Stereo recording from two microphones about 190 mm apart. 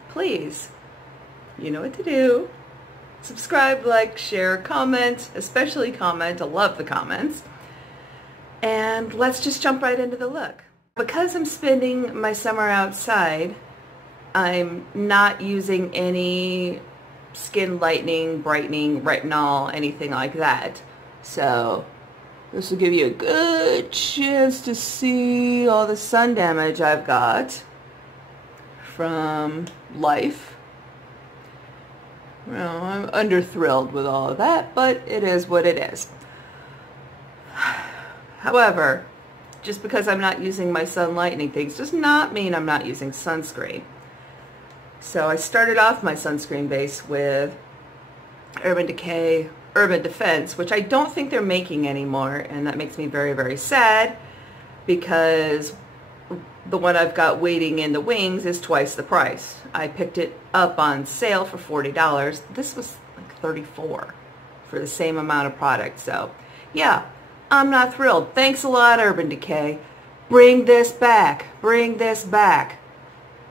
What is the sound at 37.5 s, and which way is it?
Gasp, 5° right (ahead or behind).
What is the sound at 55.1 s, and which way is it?
A man's voice, 5° right (ahead or behind).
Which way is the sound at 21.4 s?
20° right (ahead or behind).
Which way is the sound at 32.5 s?
Centre (ahead or behind).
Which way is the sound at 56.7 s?
5° right (ahead or behind).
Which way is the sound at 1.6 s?
5° right (ahead or behind).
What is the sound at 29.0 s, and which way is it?
Speech, 5° right (ahead or behind).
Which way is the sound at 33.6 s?
20° right (ahead or behind).